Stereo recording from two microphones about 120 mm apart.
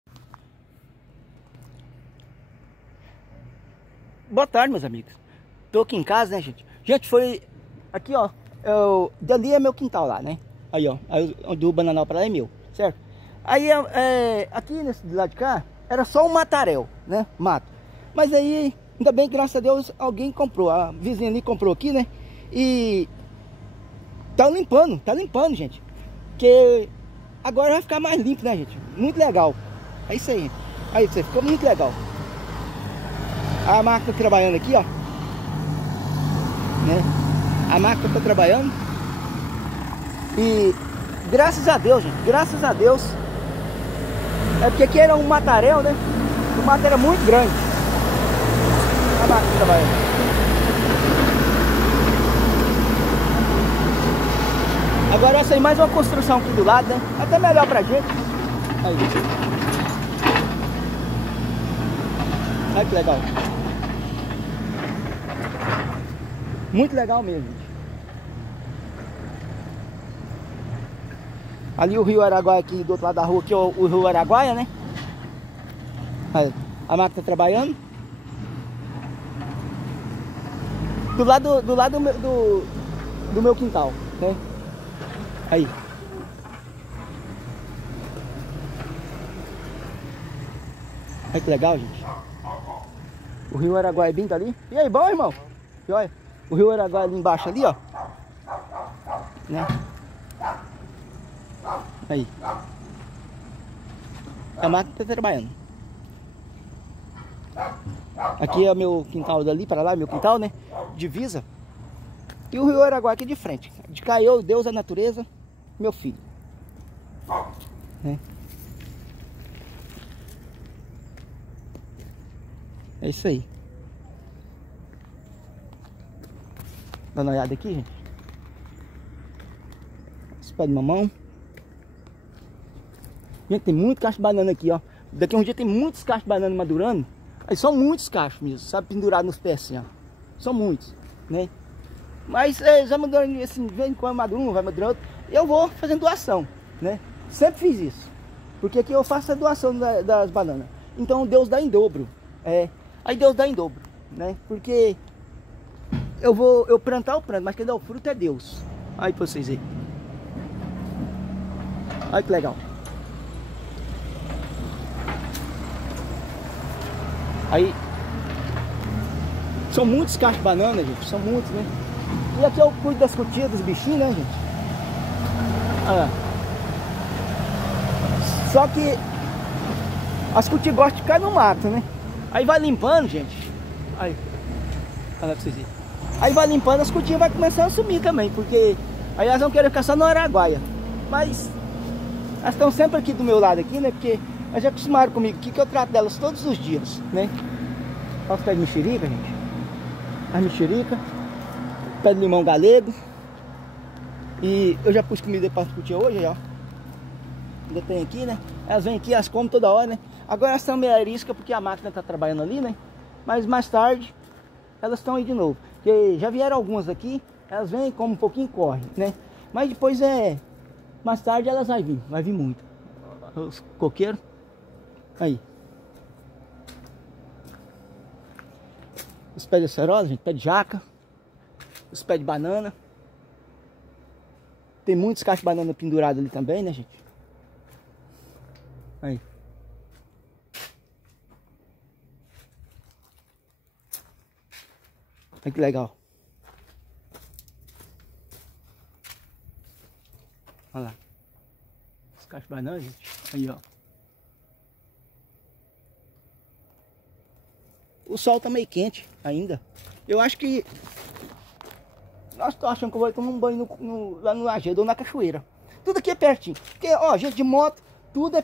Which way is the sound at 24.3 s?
90° right.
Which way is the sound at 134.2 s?
30° right (ahead or behind).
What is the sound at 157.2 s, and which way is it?
Speech, 5° right (ahead or behind).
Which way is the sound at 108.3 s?
60° right (ahead or behind).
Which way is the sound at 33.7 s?
85° right.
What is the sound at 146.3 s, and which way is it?
Speech, 15° right (ahead or behind).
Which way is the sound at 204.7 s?
90° right.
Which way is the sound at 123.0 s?
55° right (ahead or behind).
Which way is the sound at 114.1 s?
45° right (ahead or behind).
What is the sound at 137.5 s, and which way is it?
Speech, 30° left (ahead or behind).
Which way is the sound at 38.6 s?
Centre (ahead or behind).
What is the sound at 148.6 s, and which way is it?
Speech, 30° right (ahead or behind).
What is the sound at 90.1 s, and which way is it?
Vehicle, 15° left (ahead or behind).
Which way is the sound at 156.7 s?
10° left (ahead or behind).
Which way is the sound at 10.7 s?
65° right (ahead or behind).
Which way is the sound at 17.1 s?
45° right (ahead or behind).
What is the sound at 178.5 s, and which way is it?
Speech, 25° right (ahead or behind).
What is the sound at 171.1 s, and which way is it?
Speech, 50° right (ahead or behind).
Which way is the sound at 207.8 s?
90° right.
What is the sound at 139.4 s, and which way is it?
Speech, 45° left (ahead or behind).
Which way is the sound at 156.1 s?
5° left (ahead or behind).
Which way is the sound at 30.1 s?
90° right.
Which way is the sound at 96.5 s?
50° right (ahead or behind).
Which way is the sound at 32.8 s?
15° left (ahead or behind).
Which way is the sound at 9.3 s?
30° right (ahead or behind).